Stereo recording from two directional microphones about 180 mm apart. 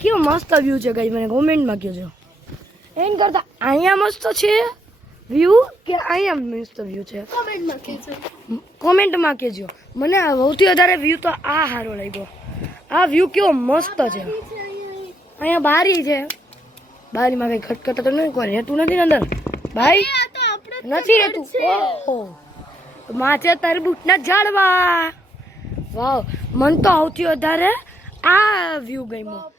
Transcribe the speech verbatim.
કેવો મસ્ત વ્યૂ છે ગાઈસ, મને કોમેન્ટમાં કહેજો. એન કરતા અહીંયા મસ્ત છે વ્યૂ કે અહીંયા મસ્ત વ્યૂ છે, કોમેન્ટમાં કહેજો. કોમેન્ટમાં કહેજો. મને સૌથી વધારે વ્યૂ તો આ સારો લાગ્યો. આ વ્યૂ કેવો મસ્ત છે. અહીંયા બારી છે, બારીમાં કઈ ખટખટ તો નહીં, કોઈ રહેતું નથી અંદર ભાઈ, નથી રહેતું. ઓહો, માથે તરબૂચના ઝાડવા. વાવ, મને તો સૌથી વધારે આ વ્યૂ ગમ્યો.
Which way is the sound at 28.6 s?
25° left (ahead or behind).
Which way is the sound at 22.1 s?
50° left (ahead or behind).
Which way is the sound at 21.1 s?
15° left (ahead or behind).